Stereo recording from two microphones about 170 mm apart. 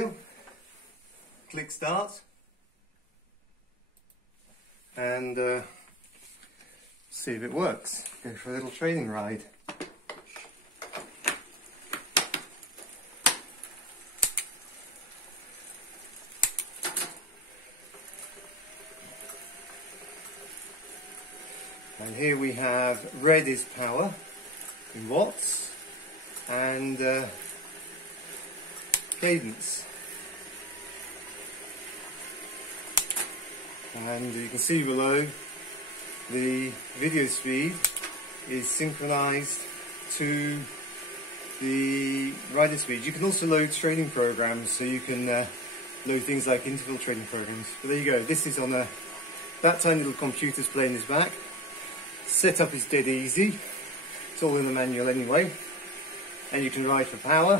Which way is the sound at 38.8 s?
50° left (ahead or behind).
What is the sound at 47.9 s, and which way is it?
Speech, 40° left (ahead or behind).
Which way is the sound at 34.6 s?
40° left (ahead or behind).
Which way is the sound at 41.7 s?
55° left (ahead or behind).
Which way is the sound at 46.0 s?
40° left (ahead or behind).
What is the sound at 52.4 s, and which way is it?
Speech, 40° left (ahead or behind).